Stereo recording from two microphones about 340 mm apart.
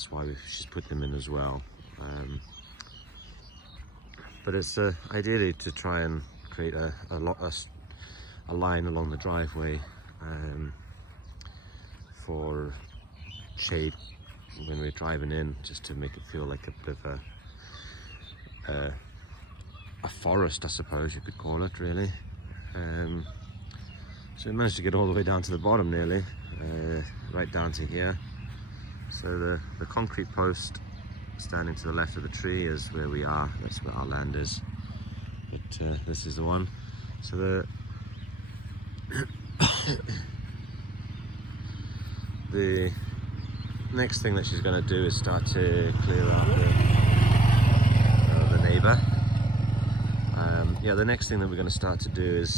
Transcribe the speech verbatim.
That's why she's put them in as well. Um, but it's uh, ideally to try and create a, a, lot, a, a line along the driveway um, for shade when we're driving in, just to make it feel like a bit of a, a, a forest, I suppose you could call it, really. Um, so we managed to get all the way down to the bottom nearly, uh, right down to here. So the, the concrete post standing to the left of the tree is where we are, that's where our land is. But uh, this is the one. So the the next thing that she's going to do is start to clear out the, uh, the neighbour. Um, yeah, the next thing that we're going to start to do is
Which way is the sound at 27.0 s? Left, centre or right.
Centre.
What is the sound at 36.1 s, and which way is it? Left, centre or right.
Speech, centre.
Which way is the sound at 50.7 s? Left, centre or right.
Centre.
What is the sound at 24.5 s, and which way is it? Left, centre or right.
Speech, centre.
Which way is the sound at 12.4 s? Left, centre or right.
Right.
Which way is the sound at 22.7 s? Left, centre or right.
Left.